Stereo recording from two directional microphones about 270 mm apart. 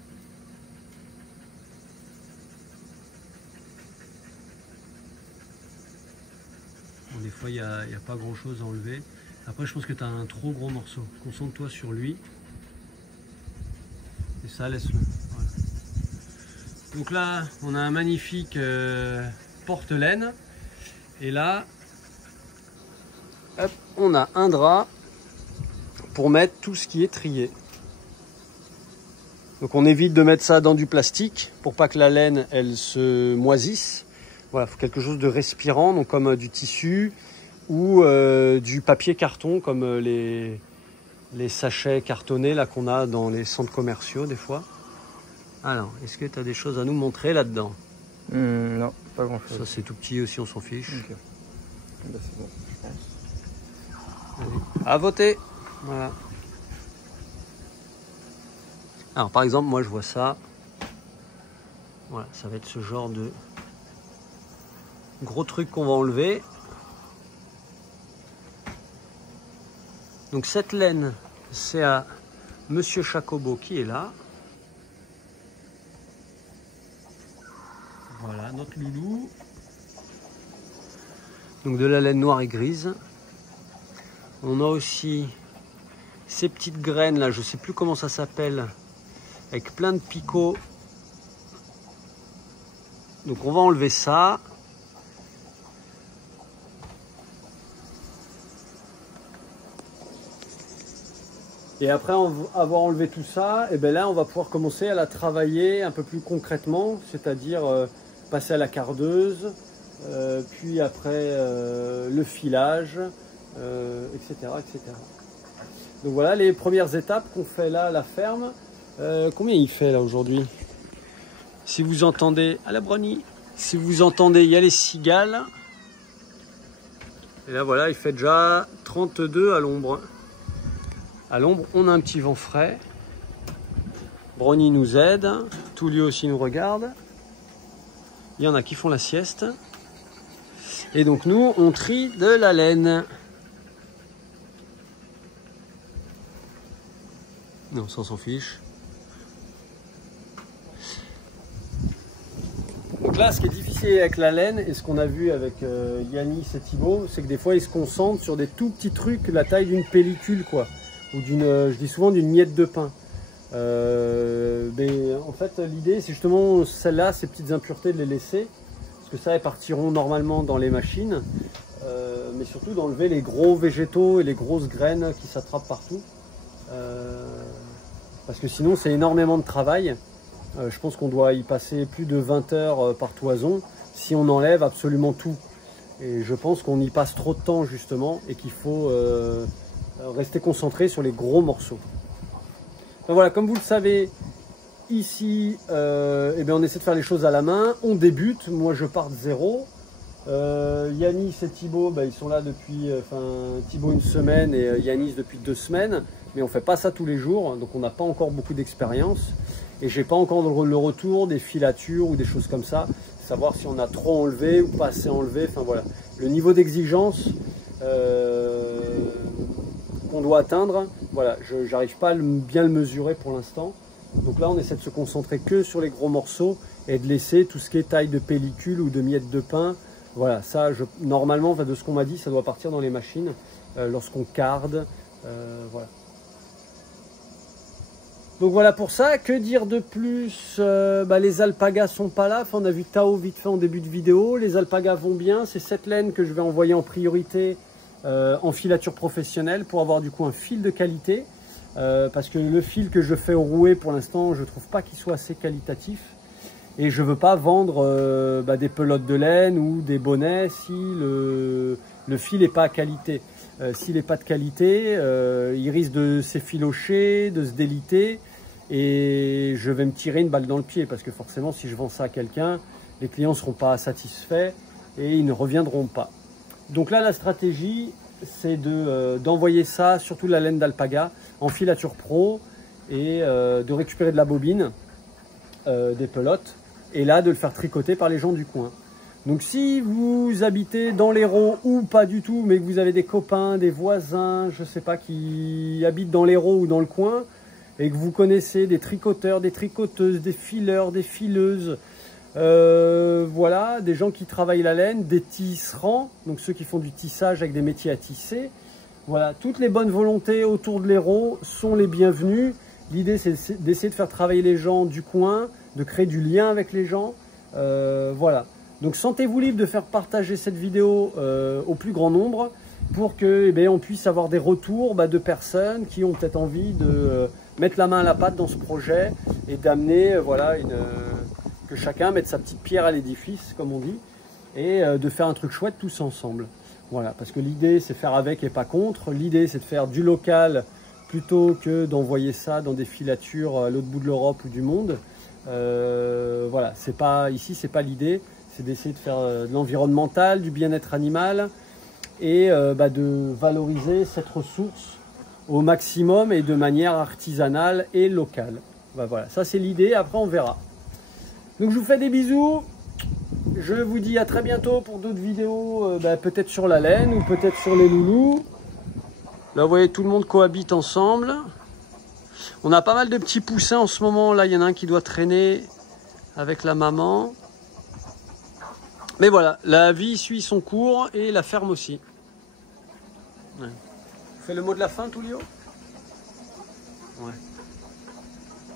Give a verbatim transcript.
Bon, des fois, il n'y a, a pas grand chose à enlever. Après, je pense que tu as un trop gros morceau. Concentre-toi sur lui. Et ça, laisse-le. Voilà. Donc là, on a un magnifique euh, porte-laine. Et là, hop, on a un drap pour mettre tout ce qui est trié. Donc on évite de mettre ça dans du plastique pour pas que la laine elle se moisisse. Voilà, il faut quelque chose de respirant, donc comme du tissu ou euh, du papier carton, comme les, les sachets cartonnés là qu'on a dans les centres commerciaux des fois. Alors, est-ce que tu as des choses à nous montrer là-dedans? mmh, Non, pas grand-chose. Ça c'est tout petit aussi, on s'en fiche. Okay. Ben, c'est bon, je pense. Allez, à voter. Voilà. Alors par exemple, moi je vois ça. Voilà, ça va être ce genre de gros truc qu'on va enlever. Donc cette laine, c'est à Monsieur Chacobo qui est là. Voilà, notre loulou. Donc de la laine noire et grise. On a aussi ces petites graines là, je ne sais plus comment ça s'appelle, avec plein de picots. Donc on va enlever ça. Et après avoir enlevé tout ça, et bien là on va pouvoir commencer à la travailler un peu plus concrètement, c'est-à-dire euh, passer à la cardeuse, euh, puis après euh, le filage, euh, et cetera, et cetera. Donc voilà les premières étapes qu'on fait là à la ferme. Euh, combien il fait là aujourd'hui? Si vous entendez, à la brownie, si vous entendez, il y a les cigales. Et là voilà, il fait déjà trente-deux à l'ombre. À l'ombre, on a un petit vent frais. Brownie nous aide, Toulio aussi nous regarde. Il y en a qui font la sieste. Et donc nous, on trie de la laine. Non, ça on s'en fiche. Donc là, ce qui est difficile avec la laine, et ce qu'on a vu avec euh, Yanis et Thibaut, c'est que des fois, ils se concentrent sur des tout petits trucs, la taille d'une pellicule, quoi. Ou d'une, je dis souvent, d'une miette de pain. Euh, mais en fait, l'idée, c'est justement celle-là, ces petites impuretés, de les laisser. Parce que ça, elles partiront normalement dans les machines. Euh, mais surtout d'enlever les gros végétaux et les grosses graines qui s'attrapent partout. Euh, parce que sinon c'est énormément de travail. Euh, je pense qu'on doit y passer plus de vingt heures par toison si on enlève absolument tout. Et je pense qu'on y passe trop de temps justement et qu'il faut euh, rester concentré sur les gros morceaux. Donc voilà, comme vous le savez, Ici, euh, eh bien, on essaie de faire les choses à la main. On débute. Moi, je pars de zéro. Euh, Yanis et Thibaut, bah, ils sont là depuis, enfin, Thibaut une semaine et Yanis depuis deux semaines. Mais on ne fait pas ça tous les jours. Donc, on n'a pas encore beaucoup d'expérience. Et j'ai pas encore le retour des filatures ou des choses comme ça. Savoir si on a trop enlevé ou pas assez enlevé. Enfin, voilà. Le niveau d'exigence euh, qu'on doit atteindre, voilà, je n'arrive pas à le, bien le mesurer pour l'instant. Donc là, on essaie de se concentrer que sur les gros morceaux et de laisser tout ce qui est taille de pellicule ou de miettes de pain. Voilà, ça, je, normalement, de ce qu'on m'a dit, ça doit partir dans les machines euh, lorsqu'on carde. Euh, voilà. Donc voilà pour ça. Que dire de plus? euh, bah, Les alpagas sont pas là. Enfin, on a vu Tao vite fait en début de vidéo. Les alpagas vont bien. C'est cette laine que je vais envoyer en priorité euh, en filature professionnelle pour avoir du coup un fil de qualité. Euh, parce que le fil que je fais au rouet pour l'instant, je trouve pas qu'il soit assez qualitatif et je veux pas vendre euh, bah, des pelotes de laine ou des bonnets si le, le fil n'est pas à qualité. Euh, s'il n'est pas de qualité, euh, il risque de s'effilocher, de se déliter et je vais me tirer une balle dans le pied parce que forcément si je vends ça à quelqu'un, les clients ne seront pas satisfaits et ils ne reviendront pas. Donc là, la stratégie, c'est de, euh, d'envoyer ça, surtout la laine d'alpaga, en filature pro et euh, de récupérer de la bobine, euh, des pelotes, et là de le faire tricoter par les gens du coin. Donc si vous habitez dans l'Hérault ou pas du tout, mais que vous avez des copains, des voisins, je sais pas, qui habitent dans l'Hérault ou dans le coin, et que vous connaissez des tricoteurs, des tricoteuses, des fileurs, des fileuses, Euh, voilà, des gens qui travaillent la laine, des tisserands, donc ceux qui font du tissage avec des métiers à tisser. Voilà, toutes les bonnes volontés autour de l'Hérault sont les bienvenues. L'idée, c'est d'essayer de faire travailler les gens du coin, de créer du lien avec les gens. Euh, voilà, donc sentez-vous libre de faire partager cette vidéo euh, au plus grand nombre pour que, eh bien, on puisse avoir des retours bah, de personnes qui ont peut-être envie de euh, mettre la main à la pâte dans ce projet et d'amener, euh, voilà, une... Euh, que chacun mette sa petite pierre à l'édifice, comme on dit, et euh, de faire un truc chouette tous ensemble. Voilà, parce que l'idée, c'est faire avec et pas contre. L'idée, c'est de faire du local plutôt que d'envoyer ça dans des filatures à l'autre bout de l'Europe ou du monde. Euh, voilà, c'est pas, ici, c'est pas l'idée. C'est d'essayer de faire euh, de l'environnemental, du bien-être animal et euh, bah, de valoriser cette ressource au maximum et de manière artisanale et locale. Bah, voilà, ça, c'est l'idée. Après, on verra. Donc je vous fais des bisous, je vous dis à très bientôt pour d'autres vidéos, euh, bah, peut-être sur la laine ou peut-être sur les loulous. Là vous voyez tout le monde cohabite ensemble. On a pas mal de petits poussins en ce moment, là il y en a un qui doit traîner avec la maman. Mais voilà, la vie suit son cours et la ferme aussi. Ouais. Fais le mot de la fin, Tullio? Ouais.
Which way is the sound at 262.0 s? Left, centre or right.
Centre.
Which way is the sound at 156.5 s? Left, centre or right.
Centre.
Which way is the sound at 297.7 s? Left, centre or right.
Centre.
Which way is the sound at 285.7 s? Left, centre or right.
Centre.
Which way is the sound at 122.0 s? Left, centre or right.
Left.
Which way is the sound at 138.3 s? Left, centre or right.
Left.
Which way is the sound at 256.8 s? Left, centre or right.
Centre.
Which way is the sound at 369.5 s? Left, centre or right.
Centre.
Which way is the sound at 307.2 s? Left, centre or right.
Centre.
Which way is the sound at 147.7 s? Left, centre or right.
Centre.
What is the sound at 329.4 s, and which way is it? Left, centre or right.
Speech, centre.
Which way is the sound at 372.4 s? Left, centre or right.
Centre.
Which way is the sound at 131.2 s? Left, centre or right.
Left.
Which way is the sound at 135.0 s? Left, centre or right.
Left.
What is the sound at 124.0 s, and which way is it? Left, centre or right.
Speech, left.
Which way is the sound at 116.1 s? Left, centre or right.
Centre.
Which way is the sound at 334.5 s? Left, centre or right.
Centre.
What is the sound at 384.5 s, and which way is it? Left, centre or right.
Speech, centre.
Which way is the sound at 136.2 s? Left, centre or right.
Centre.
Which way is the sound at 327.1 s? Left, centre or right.
Centre.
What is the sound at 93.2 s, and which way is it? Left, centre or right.
Speech, centre.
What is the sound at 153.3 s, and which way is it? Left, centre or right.
Speech, centre.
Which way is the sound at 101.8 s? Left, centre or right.
Centre.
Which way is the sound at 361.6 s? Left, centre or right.
Centre.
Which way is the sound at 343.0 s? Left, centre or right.
Centre.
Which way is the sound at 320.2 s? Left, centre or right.
Centre.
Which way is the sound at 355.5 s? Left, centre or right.
Centre.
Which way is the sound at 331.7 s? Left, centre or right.
Centre.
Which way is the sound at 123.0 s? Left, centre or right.
Left.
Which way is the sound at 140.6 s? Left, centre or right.
Left.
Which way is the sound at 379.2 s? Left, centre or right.
Centre.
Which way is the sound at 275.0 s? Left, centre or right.
Centre.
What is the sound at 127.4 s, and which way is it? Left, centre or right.
Speech, centre.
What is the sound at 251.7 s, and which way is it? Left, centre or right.
Speech, centre.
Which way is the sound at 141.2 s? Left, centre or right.
Centre.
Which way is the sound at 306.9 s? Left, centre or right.
Centre.